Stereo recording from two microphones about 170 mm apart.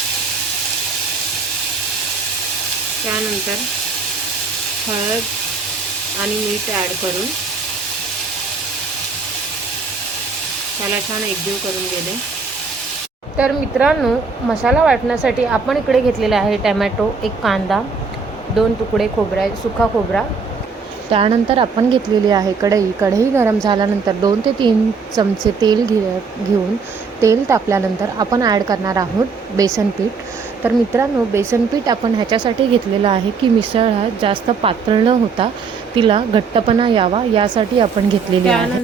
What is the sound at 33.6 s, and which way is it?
Speech, 30° right (ahead or behind).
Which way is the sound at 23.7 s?
25° right (ahead or behind).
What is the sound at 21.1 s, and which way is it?
A woman's voice, 35° right (ahead or behind).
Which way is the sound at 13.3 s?
5° right (ahead or behind).